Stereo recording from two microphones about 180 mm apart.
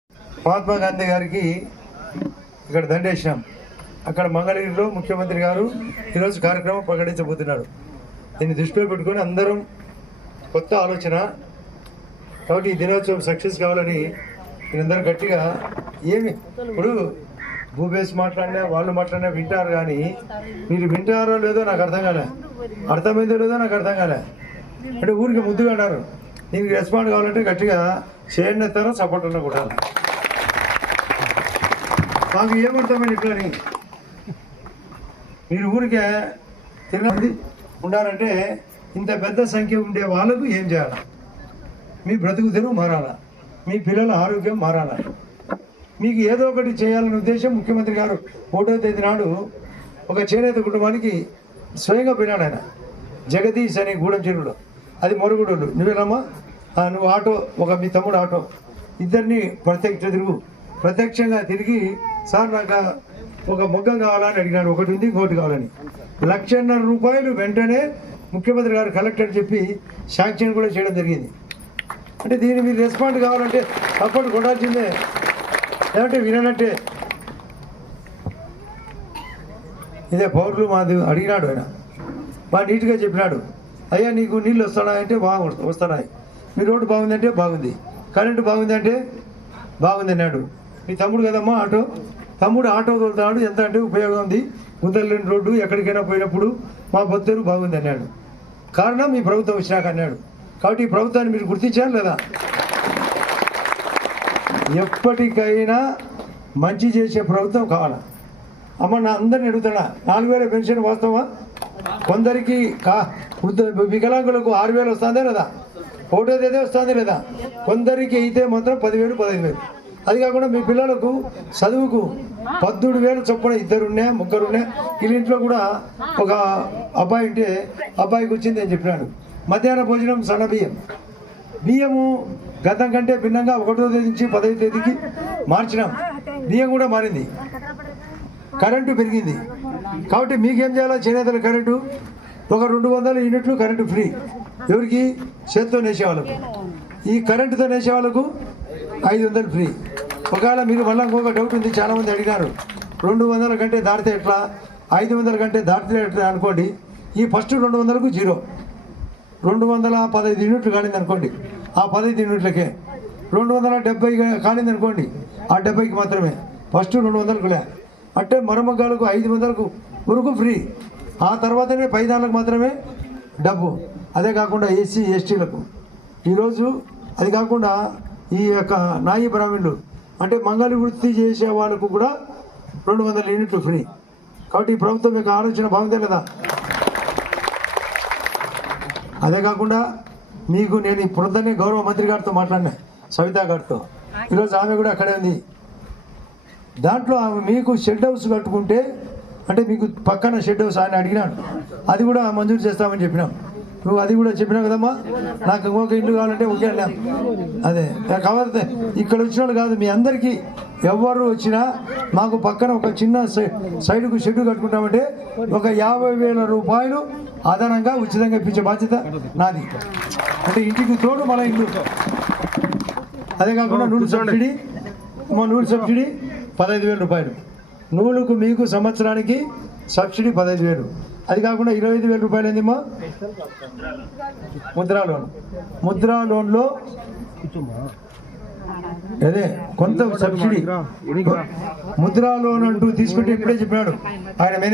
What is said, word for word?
మహాత్మా గాంధీ గారికి ఇక్కడ దండేసినాం. అక్కడ మంగళగిరిలో ముఖ్యమంత్రి గారు ఈరోజు కార్యక్రమం ప్రకటించబోతున్నారు. దీన్ని దృష్టిలో పెట్టుకొని అందరం కొత్త ఆలోచన కాబట్టి ఈ దినోత్సవం సక్సెస్ కావాలని వీళ్ళందరూ గట్టిగా ఏమి ఇప్పుడు భూపేష్ మాట్లాడినా వాళ్ళు మాట్లాడినా వింటారు, కానీ మీరు వింటారో లేదో నాకు అర్థం కాలే, అర్థమైందో లేదో నాకు అర్థం కాలే. అంటే ఊరికి ముద్దుగా అన్నారు. దీనికి రెస్పాండ్ కావాలంటే గట్టిగా చేయండి ఎత్తారో సపోర్ట్ ఉన్నా కూడా మాకు ఏమర్థమైంది ఇట్లని మీరు ఊరికే తిరిగి ఉండాలంటే ఇంత పెద్ద సంఖ్య ఉండే వాళ్ళకు ఏం చేయాలి? మీ బ్రతుకు తెరువు మారాలా, మీ పిల్లల ఆరోగ్యం మారాలా, మీకు ఏదో ఒకటి చేయాలనే ఉద్దేశం ముఖ్యమంత్రి గారు ఒకటో తేదీ నాడు ఒక చేనేత కుటుంబానికి స్వయంగా పోయినాడు ఆయన. జగదీష్ అని గూడెంచెరువులో, అది మొరుగుడోళ్ళు. నువ్వేనమ్మా, నువ్వు ఆటో, ఒక మీ తమ్ముడు ఆటో, ఇద్దరిని ప్రత్యక్ష తిరుగు ప్రత్యక్షంగా తిరిగి సార్ నాకు ఒక మొగ్గం కావాలని అడిగినాడు. ఒకటి ఉంది, ఇంకోటి కావాలని. లక్షన్నర రూపాయలు వెంటనే ముఖ్యమంత్రి గారు కలెక్టర్ చెప్పి శాంక్షన్ కూడా చేయడం జరిగింది. అంటే దీన్ని మీరు రెస్పాండ్ కావాలంటే సపోర్ట్ కొట్టాల్సిందే, లేదంటే విననట్టే. ఇదే పౌరులు మాది అడిగినాడు ఆయన, బాగా నీట్గా చెప్పినాడు. అయ్యా నీకు నీళ్ళు వస్తున్నాయంటే బాగా వస్తున్నాయి, మీ రోడ్డు బాగుందంటే బాగుంది, కరెంటు బాగుందంటే బాగుంది అన్నాడు. మీ తమ్ముడు కదమ్మా ఆటో, తమ్ముడు ఆటో తోలుతున్నాడు, ఎంత అంటే ఉపయోగం ఉంది, గుంతలేని రోడ్డు, ఎక్కడికైనా పోయినప్పుడు మా బొత్తరు బాగుంది అన్నాడు. కారణం మీ ప్రభుత్వం వచ్చినాక అన్నాడు. కాబట్టి ఈ ప్రభుత్వాన్ని మీరు గుర్తించారు లేదా? ఎప్పటికైనా మంచి చేసే ప్రభుత్వం కావాలా? అమ్మ నా అందరిని అడుగుతాడా, నాలుగు వేల పెన్షన్ వాస్తవా? కొందరికి కా వికలాంగులకు ఆరు వేలు వస్తుందే లేదా? ఒకటో తేదీ వస్తుంది లేదా? కొందరికి అయితే మాత్రం పదివేలు పదహైదు వేలు. అది కాకుండా మీ పిల్లలకు చదువుకు పద్దెనిమిది వేలు చొప్పున ఇద్దరున్నా ముగ్గురున్నా. వీళ్ళ ఇంట్లో కూడా ఒక అబ్బాయి ఉంటే అబ్బాయికి వచ్చింది అని చెప్పినాడు. మధ్యాహ్న భోజనం సన్న బియ్యం బియ్యము గతం కంటే భిన్నంగా ఒకటో తేదీ నుంచి పదహైదు తేదీకి మార్చినాం. బియ్యం కూడా మారింది, కరెంటు పెరిగింది. కాబట్టి మీకేం చేయాలో చేనేతల కరెంటు ఒక రెండు వందల యూనిట్లు కరెంటు ఫ్రీ. ఎవరికి? చేతితో నేసే వాళ్ళకు. ఈ కరెంటుతో నేసే వాళ్ళకు ఐదు వందలు ఫ్రీ. ఒకవేళ మీరు మళ్ళీ ఇంకొక డౌట్ ఉంది, చాలామంది అడిగారు, రెండు వందల కంటే దాటితే ఎట్లా, ఐదు వందల కంటే దాటితే ఎట్లా అనుకోండి. ఈ ఫస్ట్ రెండు వందలకు జీరో, రెండు వందల పదహైదు యూనిట్లు కానింది అనుకోండి, ఆ పదహైదు యూనిట్లకే. రెండు వందల డెబ్బై కానింది అనుకోండి, ఆ డెబ్బైకి మాత్రమే. ఫస్ట్ రెండు వందలకులే అంటే మరమగ్గాలకు ఐదు వందలకు వరకు ఫ్రీ. ఆ తర్వాతనే పైదానికి మాత్రమే డబ్బు. అదే కాకుండా ఎస్సీ ఎస్టీలకు ఈరోజు, అది కాకుండా ఈ యొక్క నాయి బ్రాహ్మణులు అంటే మంగళ వృత్తి చేసే వాళ్ళకు కూడా రెండు వందల యూనిట్లు ఫ్రీ. కాబట్టి ఈ ప్రభుత్వం యొక్క ఆలోచన బాగుందే కదా? అదే కాకుండా మీకు నేను పొద్దున్నే గౌరవ మంత్రి గారితో మాట్లాడినా, సవితా గారితో. ఈరోజు ఆమె కూడా అక్కడే ఉంది. దాంట్లో ఆమె మీకు షెడ్ హౌస్ కట్టుకుంటే అంటే మీకు పక్కన షెడ్ హౌస్ ఆయన అడిగినాడు, అది కూడా మంజూరు చేస్తామని చెప్పినాం. నువ్వు అది కూడా చెప్పినావు కదమ్మా, నాకు ఇంకొక ఇల్లు కావాలంటే ఓకే అన్నాం. అదే కావాలి, ఇక్కడ వచ్చిన వాళ్ళు కాదు, మీ అందరికీ ఎవరు వచ్చినా మాకు పక్కన ఒక చిన్న సైడ్కు షెడ్ కట్టుకుంటామంటే ఒక యాభై వేల రూపాయలు అదనంగా ఉచితంగా ఇప్పించే బాధ్యత నాది. అంటే ఇంటికి తోడు మన ఇల్లు. అదే కాకుండా నూనె సబ్సిడీ, మా నూనె సబ్సిడీ పదహైదు వేల రూపాయలు. నూలుకు మీకు సంవత్సరానికి సబ్సిడీ పదహైదు వేలు. అది కాకుండా ఇరవై ఐదు వేల రూపాయలు ఏందిమ్మా ముద్రా లోన్. ముద్రా లోన్లో అదే కొంత సబ్సిడీ. ముద్రా లోన్ అంటూ తీసుకుంటే ఇప్పుడే చెప్పినాడు ఆయన.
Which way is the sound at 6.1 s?
25° right (ahead or behind).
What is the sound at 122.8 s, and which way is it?
A man's voice, 30° right (ahead or behind).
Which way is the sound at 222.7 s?
50° left (ahead or behind).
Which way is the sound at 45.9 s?
40° right (ahead or behind).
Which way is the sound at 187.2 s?
40° right (ahead or behind).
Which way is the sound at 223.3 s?
30° right (ahead or behind).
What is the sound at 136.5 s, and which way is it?
A man's voice, 35° right (ahead or behind).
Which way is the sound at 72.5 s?
30° right (ahead or behind).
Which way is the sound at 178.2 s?
30° right (ahead or behind).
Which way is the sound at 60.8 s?
55° right (ahead or behind).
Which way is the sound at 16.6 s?
30° left (ahead or behind).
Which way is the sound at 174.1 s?
35° right (ahead or behind).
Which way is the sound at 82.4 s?
35° right (ahead or behind).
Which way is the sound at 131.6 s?
40° right (ahead or behind).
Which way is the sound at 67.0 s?
55° right (ahead or behind).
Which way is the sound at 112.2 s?
30° right (ahead or behind).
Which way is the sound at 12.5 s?
25° right (ahead or behind).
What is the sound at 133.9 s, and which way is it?
A man's voice, 30° right (ahead or behind).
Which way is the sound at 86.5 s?
30° right (ahead or behind).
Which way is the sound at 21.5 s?
25° right (ahead or behind).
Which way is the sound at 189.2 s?
35° right (ahead or behind).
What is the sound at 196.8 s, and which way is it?
A man's voice, 30° right (ahead or behind).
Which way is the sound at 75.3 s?
60° left (ahead or behind).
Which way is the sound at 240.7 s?
20° left (ahead or behind).